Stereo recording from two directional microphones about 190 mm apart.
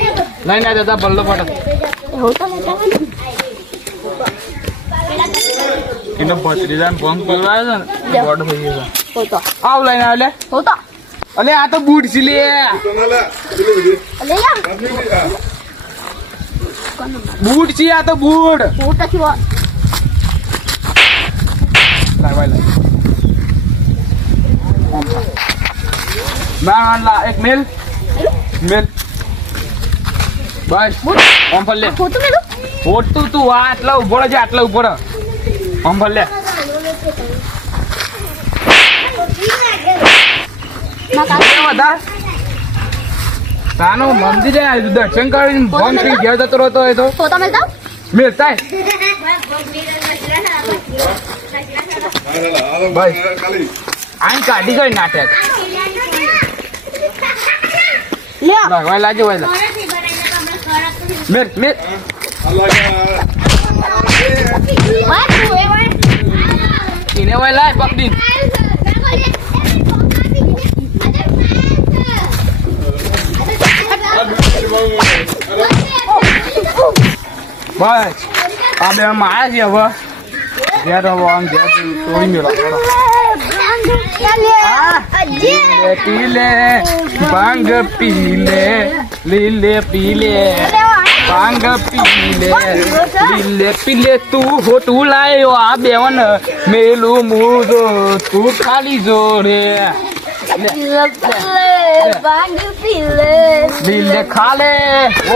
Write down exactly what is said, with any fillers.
નહીં ના દાદા બલ્લો પડે એનો ભત્રીજાને ભંગ પીવડાવે છે ને બોર્ડ થઈ ગયો હોતો આવ લઈને આવ લે હોતો અલે આ તો બૂટ છે લે અલે યા બૂટ છે આ તો બૂટ બૂટ છે લાવ લાવ ના લા એક મેલ મેલ બસ ઓમ ફળ લે ફોટો મેલો ફોટો તું આ આટલા ઉભો રહે આટલા ઉભો રહે ઓમ ફળ લે વધાર તાનો મંદિર જાય દર્શન કરીને ફોન કરી ઘેર જતો રહેતો હોય તો ફોટો મેલતા મેલતા ભાઈ આઈ કાઢી ગઈ નાટક લે ભાઈ લાજો ભાઈ મેર મેર ઇને ભાઈ લાય પકડી બસ આ બે મારા છે હવે ઘેર હવે આમ ઘેર તોડી મેળો પીલે ભાંગ પીલે લીલે પીલે ભાંગ પીલે લીલે પીલે તું હોટું લાયો આ બેવન મેલું મુદો તું ખાલી જોડે ભાંગ પીલે લીલે ખાલે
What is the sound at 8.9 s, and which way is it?
Speech, 30° right (ahead or behind).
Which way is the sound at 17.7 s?
25° left (ahead or behind).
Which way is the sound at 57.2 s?
45° right (ahead or behind).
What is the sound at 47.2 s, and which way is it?
Speech, 5° left (ahead or behind).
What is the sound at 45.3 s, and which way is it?
Speech, 10° right (ahead or behind).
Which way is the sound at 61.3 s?
10° left (ahead or behind).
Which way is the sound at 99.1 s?
30° left (ahead or behind).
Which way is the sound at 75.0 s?
Centre (ahead or behind).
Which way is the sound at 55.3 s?
50° right (ahead or behind).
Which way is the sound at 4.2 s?
60° right (ahead or behind).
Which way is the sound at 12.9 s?
50° right (ahead or behind).